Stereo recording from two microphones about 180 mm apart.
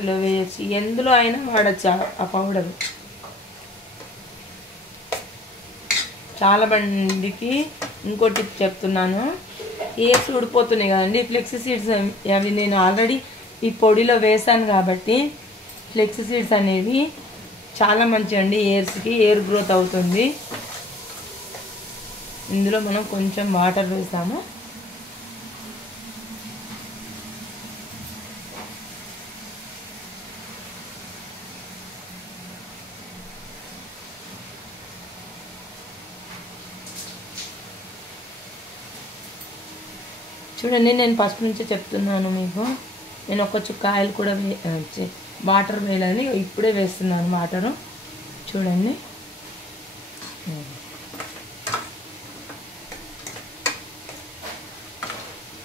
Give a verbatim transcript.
లో వేసి ఎందులో అయినా వాడచ్చు ఆ పౌడర్. చాలా మందికి ఇంకో టిప్ చెప్తున్నాను. ఏర్స్ ఊడిపోతున్నాయి కదండి, ఫ్లెక్సీ సీడ్స్ అవి నేను ఆల్రెడీ ఈ పొడిలో వేసాను కాబట్టి ఫ్లెక్సీ సీడ్స్ అనేవి చాలా మంచి అండి. ఏర్స్కి ఎయిర్ గ్రోత్ అవుతుంది. ఇందులో మనం కొంచెం వాటర్ వేసాము. చూడండి, నేను ఫస్ట్ నుంచే చెప్తున్నాను మీకు, నేను ఒక చుక్క ఆయిల్ కూడా వే వాటర్ వేయాలని ఇప్పుడే వేస్తున్నాను వాటరు. చూడండి,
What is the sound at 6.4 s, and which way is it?
Speech, 40° left (ahead or behind).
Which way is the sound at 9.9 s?
30° left (ahead or behind).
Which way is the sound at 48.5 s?
30° left (ahead or behind).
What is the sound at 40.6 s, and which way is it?
Speech, 25° left (ahead or behind).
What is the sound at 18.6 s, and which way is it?
Speech, 35° left (ahead or behind).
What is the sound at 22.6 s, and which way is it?
Speech, 35° left (ahead or behind).